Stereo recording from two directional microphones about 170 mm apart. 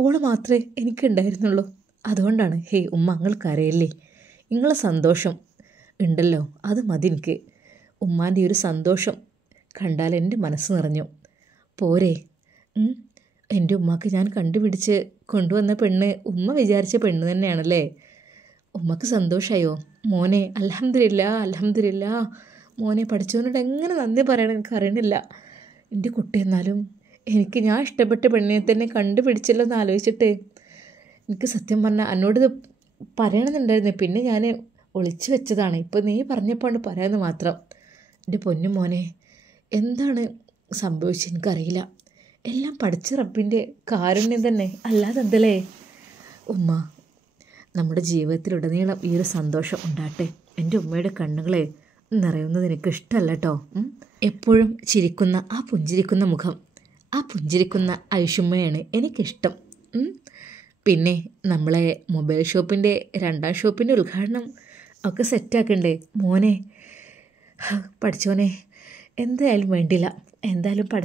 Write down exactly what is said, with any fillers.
ഓള് മാത്രമേ എനിക്കുണ്ടായിരുന്നുള്ളൂ. അതുകൊണ്ടാണ്. ഹേ ഉമ്മ, നിങ്ങൾക്കറിയില്ലേ, നിങ്ങളെ സന്തോഷം ഉണ്ടല്ലോ, അത് മതി എനിക്ക്. ഉമ്മാൻ്റെ ഒരു സന്തോഷം കണ്ടാൽ എൻ്റെ മനസ്സ് നിറഞ്ഞു. പോരെ, എൻ്റെ ഉമ്മാക്ക് ഞാൻ കണ്ടുപിടിച്ച് കൊണ്ടുവന്ന പെണ്ണ് ഉമ്മ വിചാരിച്ച പെണ്ണ് തന്നെയാണല്ലേ. ഉമ്മക്ക് സന്തോഷമായോ മോനെ? അൽഹംദുലില്ലാ അൽഹംദുലില്ലാ മോനെ. പഠിച്ചവനോട് എങ്ങനെ നന്ദി പറയണം എനിക്ക് അറിയണില്ല. എൻ്റെ കുട്ടി എന്നാലും എനിക്ക് ഞാൻ ഇഷ്ടപ്പെട്ട പെണ്ണിനെ തന്നെ കണ്ടുപിടിച്ചല്ലോ എന്ന് ആലോചിച്ചിട്ട് എനിക്ക് സത്യം പറഞ്ഞാൽ എന്നോടിത് പറയണമെന്നുണ്ടായിരുന്നു. പിന്നെ ഞാൻ ഒളിച്ചു വെച്ചതാണ്. ഇപ്പോൾ നീ പറഞ്ഞപ്പോൾ പറയാമെന്ന് മാത്രം. എൻ്റെ പൊന്നു മോനെ, എന്താണ് സംഭവിച്ചത് എനിക്കറിയില്ല. എല്ലാം പഠിച്ച റബ്ബിൻ്റെ കാരുണ്യം തന്നെ, അല്ലാതെ എന്തല്ലേ. ഉമ്മ, നമ്മുടെ ജീവിതത്തിലുടനീളം ഈ ഒരു സന്തോഷം ഉണ്ടാട്ടെ. എൻ്റെ ഉമ്മയുടെ കണ്ണുകളെ നിറയുന്നത് എനിക്ക് ഇഷ്ടമല്ല കേട്ടോ. എപ്പോഴും ചിരിക്കുന്ന ആ പുഞ്ചിരിക്കുന്ന മുഖം, ആ പുഞ്ചിരിക്കുന്ന ഐഷുമ്മയാണ് എനിക്കിഷ്ടം. പിന്നെ നമ്മളെ മൊബൈൽ ഷോപ്പിൻ്റെ രണ്ടാം ഷോപ്പിൻ്റെ ഉദ്ഘാടനം ഒക്കെ സെറ്റാക്കണ്ടേ മോനെ? പഠിച്ചോനെ, എന്തായാലും വേണ്ടില്ല. എന്തായാലും പഠി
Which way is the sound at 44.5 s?
Centre (ahead or behind).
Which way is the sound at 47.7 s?
20° right (ahead or behind).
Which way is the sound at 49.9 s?
Centre (ahead or behind).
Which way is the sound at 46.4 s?
20° right (ahead or behind).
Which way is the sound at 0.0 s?
15° right (ahead or behind).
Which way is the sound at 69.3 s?
5° right (ahead or behind).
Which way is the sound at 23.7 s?
15° right (ahead or behind).